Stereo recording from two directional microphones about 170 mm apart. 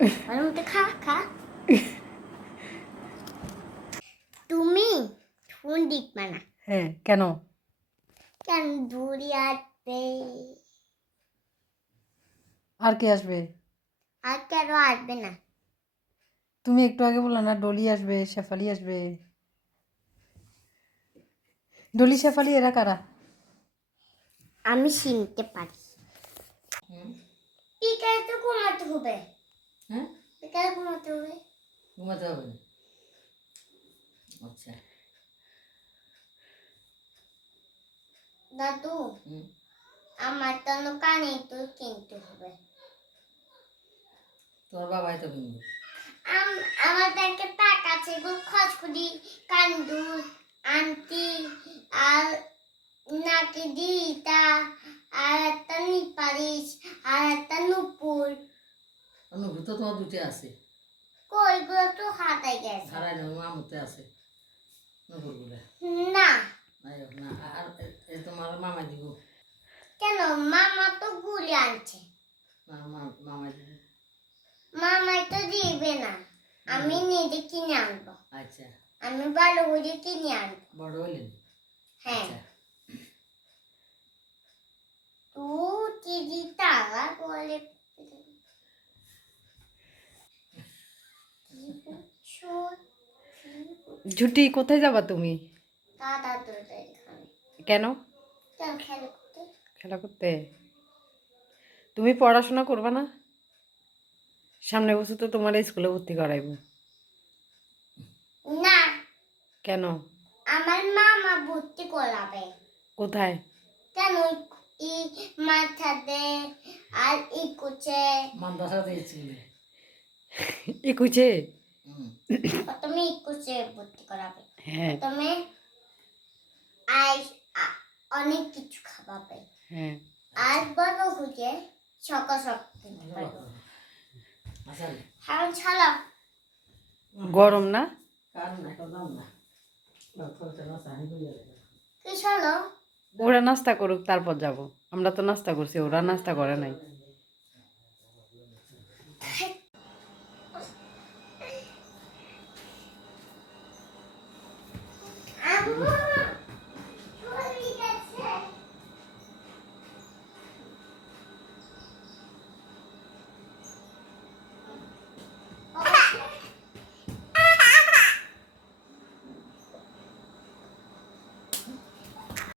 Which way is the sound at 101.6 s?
10° right (ahead or behind).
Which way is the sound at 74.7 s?
Centre (ahead or behind).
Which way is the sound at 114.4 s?
Centre (ahead or behind).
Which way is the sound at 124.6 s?
10° right (ahead or behind).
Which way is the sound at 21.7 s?
20° left (ahead or behind).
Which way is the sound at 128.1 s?
Centre (ahead or behind).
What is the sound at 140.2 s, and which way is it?
Speech, 55° left (ahead or behind).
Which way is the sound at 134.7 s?
5° right (ahead or behind).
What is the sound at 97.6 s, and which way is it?
Speech, 10° right (ahead or behind).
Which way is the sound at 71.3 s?
Centre (ahead or behind).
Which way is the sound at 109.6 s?
10° right (ahead or behind).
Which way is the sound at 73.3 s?
70° right (ahead or behind).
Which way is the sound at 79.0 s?
Centre (ahead or behind).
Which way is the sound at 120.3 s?
10° right (ahead or behind).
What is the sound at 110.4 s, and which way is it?
Child singing, 5° left (ahead or behind).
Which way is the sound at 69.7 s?
Centre (ahead or behind).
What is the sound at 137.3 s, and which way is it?
A woman's voice, 10° right (ahead or behind).